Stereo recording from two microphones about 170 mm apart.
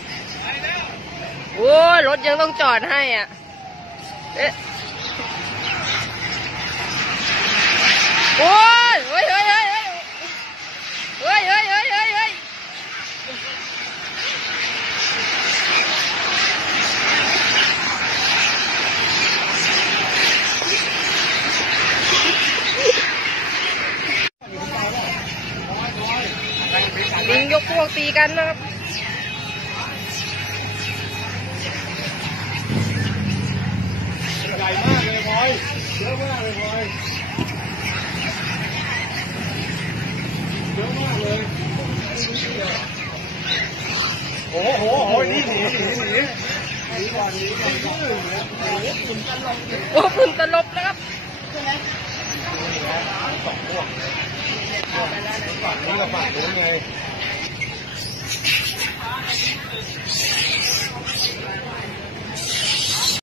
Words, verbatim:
โอ้ยรถยังต้องจอดให้อ่ะเอ๊ะโอ้ยเฮ้ยเฮ้ยเฮ้ยเฮ้ยเฮ้ยเฮ้ยเฮ้ยเฮ้ยลิงยกพวกตีกันนะครับใหญ่มากเลยพลอยเยอะมากเลยพลอยเยอะมากเลยโอ้โหโอ้ยนี่หนีหนีหนีหนีก่อนหนีก่อนโอ้ยฝุ่นตลบโอ้ฝุ่นตลบนะครับใช่ไหมสองพวกฝั่งนี้กับฝั่งนู้นไง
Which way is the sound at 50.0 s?
Centre (ahead or behind).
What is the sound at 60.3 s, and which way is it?
Speech, 10° left (ahead or behind).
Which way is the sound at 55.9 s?
25° left (ahead or behind).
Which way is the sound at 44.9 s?
15° left (ahead or behind).